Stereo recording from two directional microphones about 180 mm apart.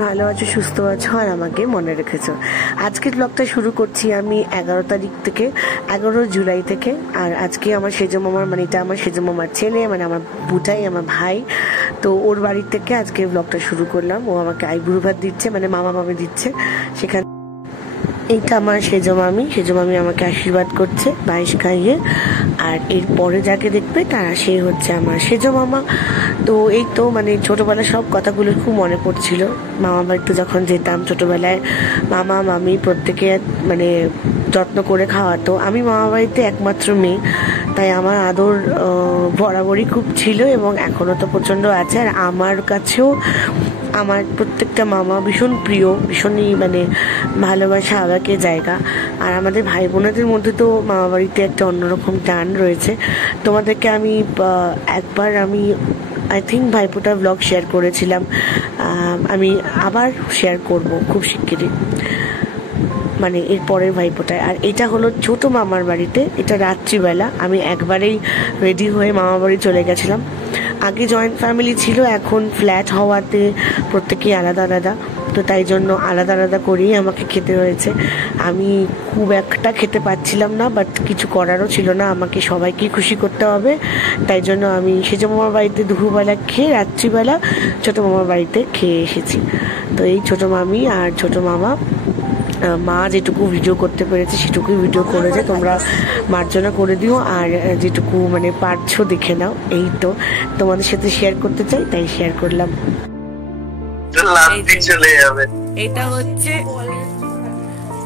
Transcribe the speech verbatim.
ভালো আছো, সুস্থ আছো আর আমাকে মনে রেখেছো। আজকের ব্লগটা শুরু করছি আমি এগারো তারিখ থেকে, এগারো জুলাই থেকে। আর আজকে আমার সেজো মামার মানে এটা আমার সেজো মামার ছেলে, মানে আমার বুটাই আমার ভাই, তো ওর বাড়ির থেকে আজকে ব্লগটা শুরু করলাম। ও আমাকে আইবুড়ো ভাত দিচ্ছে, মানে মামা মামি দিচ্ছে সেখানে। এইটা আমার সেজো মামি, সেজো মামি আমাকে আশীর্বাদ করছে বাইশ খাইয়ে। আর এরপরে যাকে দেখবে তারা সে হচ্ছে আমার সেজো মামা। তো এই তো মানে ছোটোবেলায় সব কথাগুলো খুব মনে পড়ছিল। মামা বাড়িতে যখন যেতাম ছোটোবেলায়, মামা মামি প্রত্যেকে মানে যত্ন করে খাওয়াতো। আমি মামা বাড়িতে একমাত্র মেয়ে, তাই আমার আদর বরাবরই খুব ছিল এবং এখনও তো প্রচণ্ড আছে। আর আমার কাছেও আমার প্রত্যেকটা মামা ভীষণ প্রিয়, ভীষণই মানে ভালোবাসা আবেগের জায়গা। আর আমাদের ভাই বোনেদের মধ্যে তো মামা বাড়িতে একটা অন্যরকম টান রয়েছে। তোমাদেরকে আমি একবার আমি I think Bhaiphonta blog share করেছিলাম, আমি আবার শেয়ার করব খুব শিগগিরই, মানে এর পরের ভাইফোঁটায়। আর এটা হলো ছোট মামার বাড়িতে, এটা রাত্রিবেলা আমি একবারেই রেডি হয়ে মামা বাড়ি চলে গেছিলাম। আগে জয়েন্ট ফ্যামিলি ছিল, এখন ফ্ল্যাট হওয়াতে প্রত্যেকেই আলাদা আলাদা, তো তাই জন্য আলাদা আলাদা করেই আমাকে খেতে হয়েছে। আমি খুব একটা খেতে পারছিলাম না, বাট কিছু করারও ছিল না, আমাকে সবাইকেই খুশি করতে হবে। তাই জন্য আমি সেজো মামার বাড়িতে দুপুরবেলা খেয়ে রাত্রিবেলা ছোটো মামার বাড়িতে খেয়ে এসেছি। তো এই ছোটো মামি আর ছোটো মামা, মা যেটুকু ভিডিও করতে পেরেছে সেটুকুই ভিডিও করেছে, তোমরা মার্জনা করে দিও আর যেটুকু মানে পারছো দেখে নাও। এই তো তোমাদের সাথে শেয়ার করতে চাই, তাই শেয়ার করলাম। এটা হচ্ছে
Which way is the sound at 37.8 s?
15° left (ahead or behind).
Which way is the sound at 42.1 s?
20° left (ahead or behind).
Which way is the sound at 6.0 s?
20° left (ahead or behind).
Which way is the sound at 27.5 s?
15° left (ahead or behind).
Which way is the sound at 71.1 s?
10° left (ahead or behind).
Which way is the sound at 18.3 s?
15° left (ahead or behind).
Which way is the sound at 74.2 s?
15° left (ahead or behind).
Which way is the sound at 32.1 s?
15° left (ahead or behind).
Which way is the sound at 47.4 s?
20° left (ahead or behind).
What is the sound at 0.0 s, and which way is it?
Speech, 25° left (ahead or behind).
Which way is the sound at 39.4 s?
25° left (ahead or behind).